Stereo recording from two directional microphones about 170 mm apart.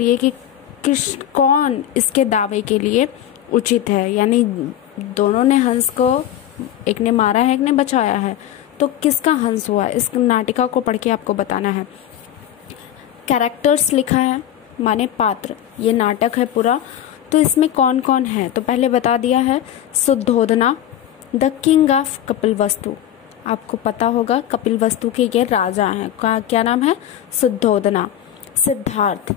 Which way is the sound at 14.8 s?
40° left (ahead or behind).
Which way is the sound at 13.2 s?
45° left (ahead or behind).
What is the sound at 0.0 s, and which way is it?
A woman's voice, 50° left (ahead or behind).